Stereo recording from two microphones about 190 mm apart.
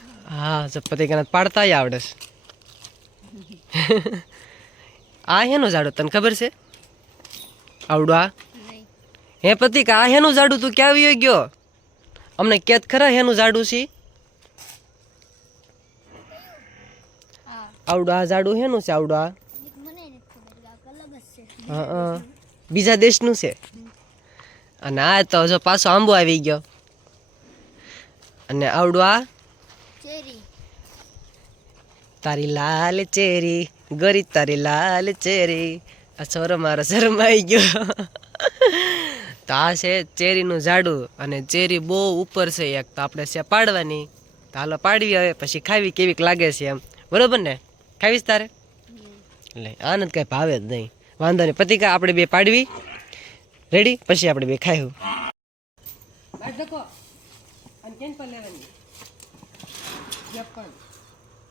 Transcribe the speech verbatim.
હા પતિ કને પાડતા આવડે છે. આ હેનું ઝાડું તને ખબર છે? આવડું આ હે પતિક, આ હેનું ઝાડું તું ક્યાં આવી ગયો? અમને કેત ખરા હેનું ઝાડું છે? આવડું આ ઝાડું હેનું છે? આવડું આ હા બીજા દેશનું છે. અને આ તો જો પાછો આંબો આવી ગયો. અને આવડું આ તારી લાલ ચેરી ગરી, તારી લાલ ચેરી. આ છોરો મારો શરમાઈ ગયો. તો આ છે ચેરીનું ઝાડું અને ચેરી બહુ ઉપર છે એક, તો આપણે છે પાડવાની. તો હાલો પાડવી હવે, પછી ખાવી કેવીક લાગે છે એમ. બરોબર ને? ખાવીશ તારે? એટલે આનંદ કઈ ભાવે જ નહીં. વાંધો નહીં પતિકા, આપણે બે પાડવી રેડી, પછી આપણે બે ખાયું.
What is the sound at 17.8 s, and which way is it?
Speech, 10° right (ahead or behind).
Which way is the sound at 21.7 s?
15° right (ahead or behind).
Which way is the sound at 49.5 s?
Centre (ahead or behind).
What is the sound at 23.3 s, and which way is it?
Speech, centre (ahead or behind).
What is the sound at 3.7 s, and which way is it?
Speech, 5° left (ahead or behind).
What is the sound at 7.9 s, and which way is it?
Speech, centre (ahead or behind).